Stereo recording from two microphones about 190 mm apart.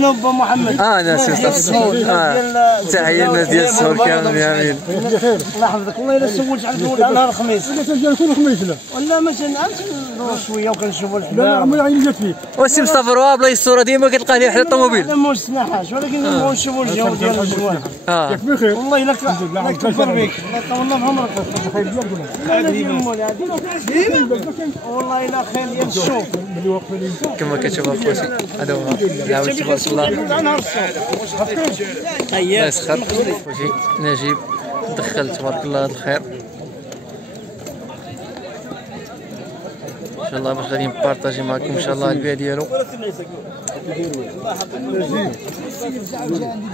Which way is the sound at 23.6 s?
40° left (ahead or behind).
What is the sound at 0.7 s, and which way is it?
Speech, 15° left (ahead or behind).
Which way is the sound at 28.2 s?
60° left (ahead or behind).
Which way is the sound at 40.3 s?
5° left (ahead or behind).